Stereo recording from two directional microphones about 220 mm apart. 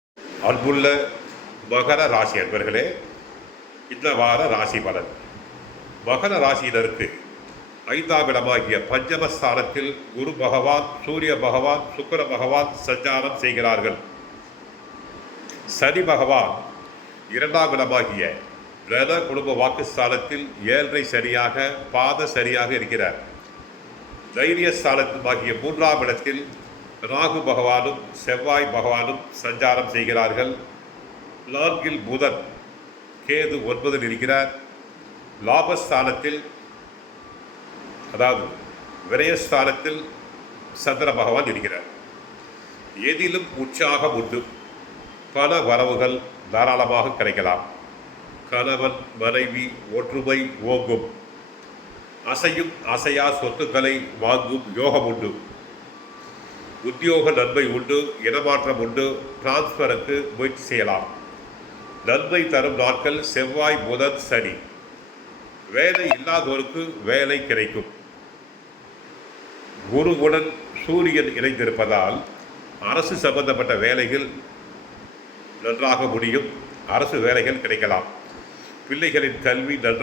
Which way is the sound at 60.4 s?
5° right (ahead or behind).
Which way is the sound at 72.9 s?
10° right (ahead or behind).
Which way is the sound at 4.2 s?
40° left (ahead or behind).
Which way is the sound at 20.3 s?
10° right (ahead or behind).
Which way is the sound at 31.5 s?
10° right (ahead or behind).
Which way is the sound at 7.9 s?
10° right (ahead or behind).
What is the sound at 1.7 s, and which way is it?
A man's voice, 10° right (ahead or behind).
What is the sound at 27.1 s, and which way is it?
A man's voice, 10° right (ahead or behind).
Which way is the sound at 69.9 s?
5° right (ahead or behind).